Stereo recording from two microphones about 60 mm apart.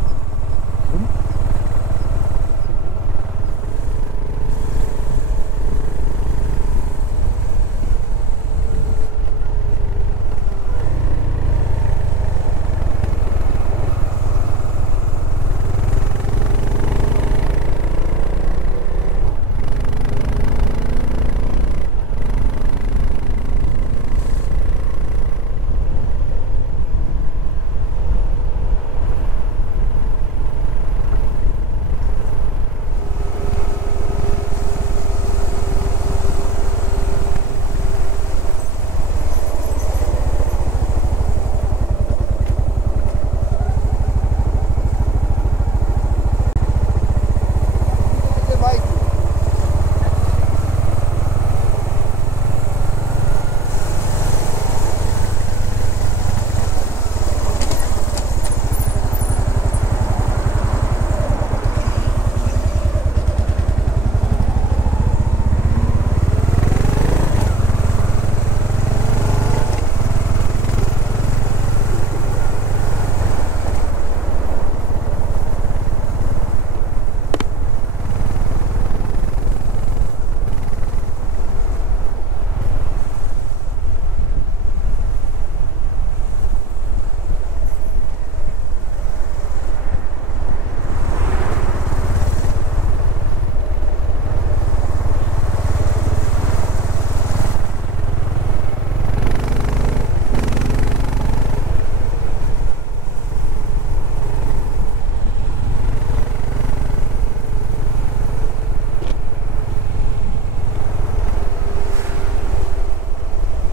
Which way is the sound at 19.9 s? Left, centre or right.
Centre.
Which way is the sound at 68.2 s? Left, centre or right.
Left.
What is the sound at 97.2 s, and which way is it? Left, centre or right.
Vehicle, left.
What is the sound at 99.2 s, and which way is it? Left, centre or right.
Vehicle, centre.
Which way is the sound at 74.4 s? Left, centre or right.
Centre.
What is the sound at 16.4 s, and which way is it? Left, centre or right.
Vehicle, centre.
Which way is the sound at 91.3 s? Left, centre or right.
Centre.